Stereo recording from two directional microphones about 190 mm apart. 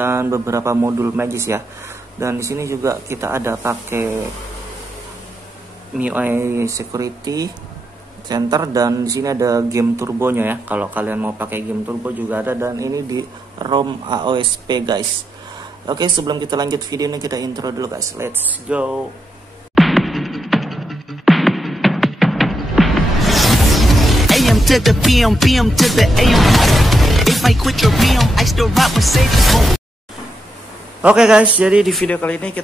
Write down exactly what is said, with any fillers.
dan beberapa modul Magis ya. Dan di sini juga kita ada pakai M I U I Security Center, dan di sini ada game turbonya ya. Kalau kalian mau pakai game turbo juga ada, dan ini di ROM A O S P guys. Oke, sebelum kita lanjut videonya, kita intro dulu guys. Let's go. A M to the P M, P M to the A M. If I quit your P M, I still rock Mercedes. Oke guys, jadi di video kali ini kita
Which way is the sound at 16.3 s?
20° right (ahead or behind).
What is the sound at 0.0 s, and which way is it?
Speech, 15° right (ahead or behind).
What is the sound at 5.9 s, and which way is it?
Speech, 10° right (ahead or behind).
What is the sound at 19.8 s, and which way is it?
Music, centre (ahead or behind).